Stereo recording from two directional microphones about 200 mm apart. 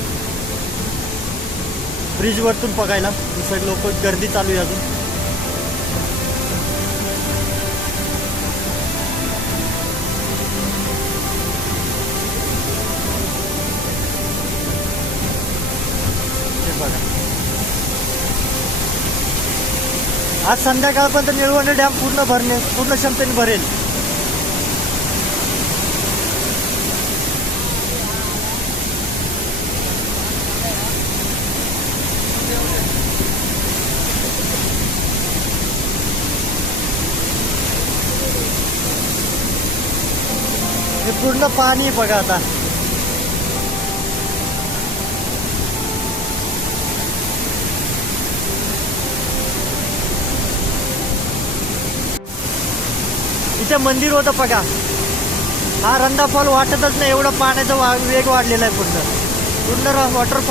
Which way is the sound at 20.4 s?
15° right (ahead or behind).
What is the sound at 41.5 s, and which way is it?
Speech, 15° right (ahead or behind).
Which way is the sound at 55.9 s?
10° right (ahead or behind).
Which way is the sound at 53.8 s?
10° right (ahead or behind).